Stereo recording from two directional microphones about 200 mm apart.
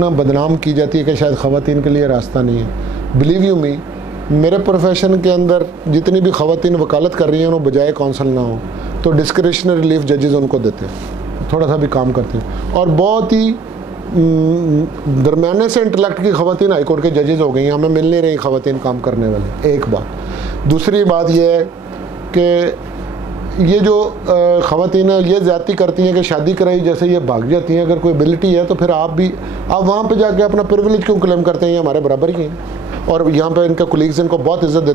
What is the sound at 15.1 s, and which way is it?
Speech, 15° right (ahead or behind).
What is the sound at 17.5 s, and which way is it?
Speech, 10° right (ahead or behind).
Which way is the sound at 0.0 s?
10° right (ahead or behind).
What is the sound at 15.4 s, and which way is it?
Speech, 5° right (ahead or behind).